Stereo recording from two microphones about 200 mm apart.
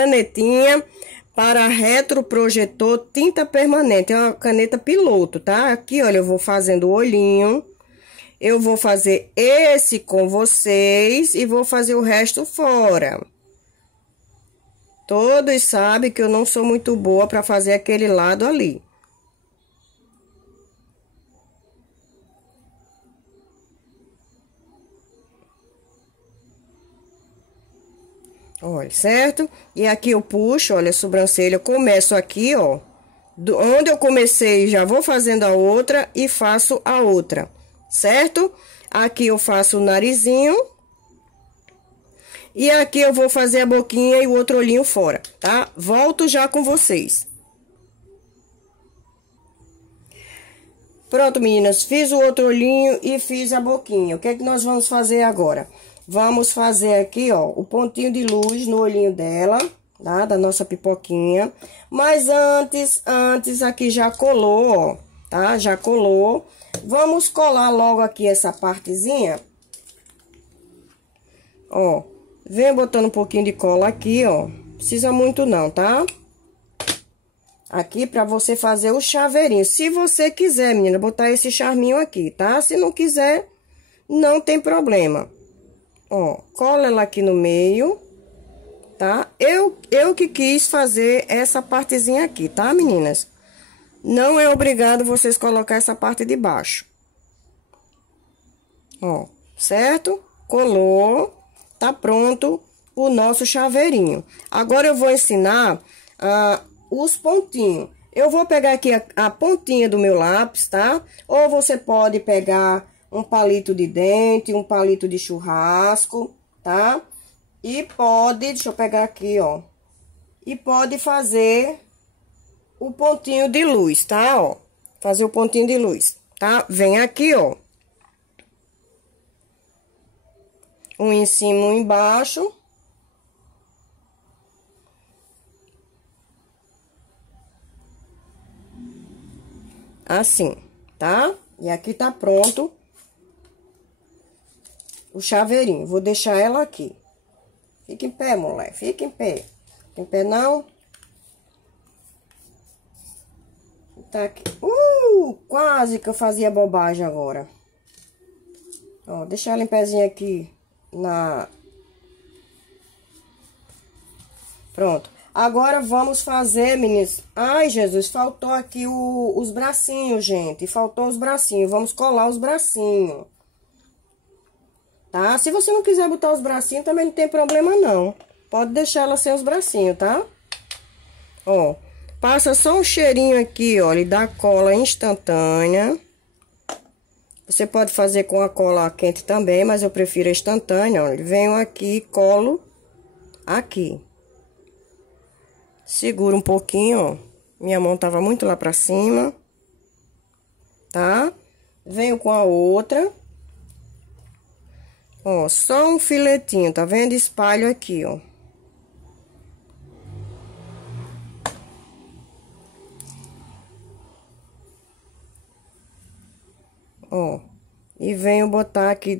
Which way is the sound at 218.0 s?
55° left (ahead or behind).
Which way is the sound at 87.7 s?
50° left (ahead or behind).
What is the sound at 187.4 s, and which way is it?
Speech, 50° left (ahead or behind).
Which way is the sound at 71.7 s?
50° left (ahead or behind).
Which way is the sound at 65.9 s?
50° left (ahead or behind).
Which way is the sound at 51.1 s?
50° left (ahead or behind).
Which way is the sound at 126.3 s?
50° left (ahead or behind).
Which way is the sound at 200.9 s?
60° left (ahead or behind).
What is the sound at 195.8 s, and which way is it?
Speech, 50° left (ahead or behind).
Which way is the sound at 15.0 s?
50° left (ahead or behind).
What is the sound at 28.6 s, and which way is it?
Speech, 50° left (ahead or behind).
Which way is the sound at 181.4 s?
50° left (ahead or behind).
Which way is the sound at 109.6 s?
50° left (ahead or behind).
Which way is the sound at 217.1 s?
50° left (ahead or behind).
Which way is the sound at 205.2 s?
55° left (ahead or behind).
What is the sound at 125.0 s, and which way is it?
Speech, 25° left (ahead or behind).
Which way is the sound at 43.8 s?
50° left (ahead or behind).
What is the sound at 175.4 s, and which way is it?
Speech, 45° left (ahead or behind).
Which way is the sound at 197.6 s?
45° left (ahead or behind).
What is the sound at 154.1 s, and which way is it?
Speech, 45° left (ahead or behind).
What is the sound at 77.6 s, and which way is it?
Speech, 50° left (ahead or behind).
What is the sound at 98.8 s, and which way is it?
Speech, 60° left (ahead or behind).